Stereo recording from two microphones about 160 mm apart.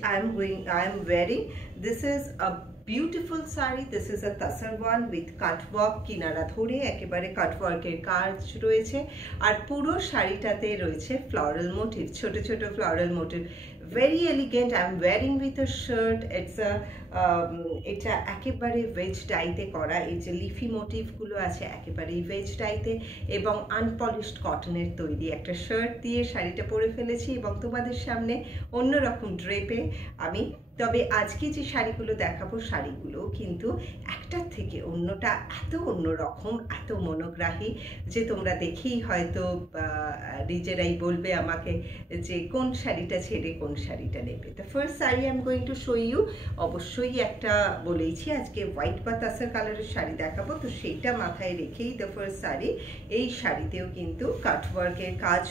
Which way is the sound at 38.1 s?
15° left (ahead or behind).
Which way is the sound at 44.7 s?
20° left (ahead or behind).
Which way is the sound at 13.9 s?
20° left (ahead or behind).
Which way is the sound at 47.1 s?
20° left (ahead or behind).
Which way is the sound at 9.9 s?
20° left (ahead or behind).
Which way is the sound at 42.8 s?
20° left (ahead or behind).